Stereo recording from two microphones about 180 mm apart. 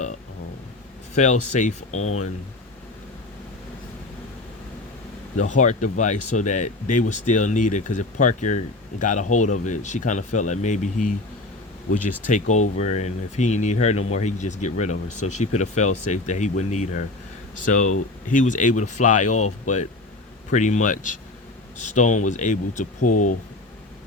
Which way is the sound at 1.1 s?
40° left (ahead or behind).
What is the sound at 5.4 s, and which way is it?
Speech, 40° left (ahead or behind).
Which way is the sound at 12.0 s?
45° left (ahead or behind).